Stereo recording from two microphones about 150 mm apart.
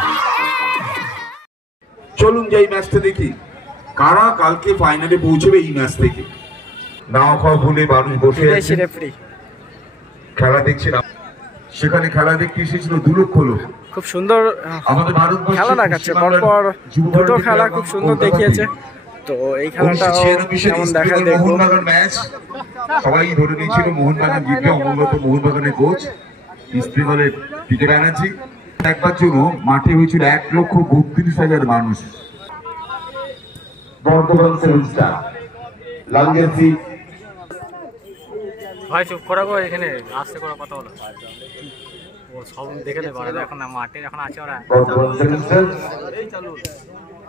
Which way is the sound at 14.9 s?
35° right (ahead or behind).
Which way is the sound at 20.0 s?
10° left (ahead or behind).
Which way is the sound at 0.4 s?
Centre (ahead or behind).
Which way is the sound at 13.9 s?
15° right (ahead or behind).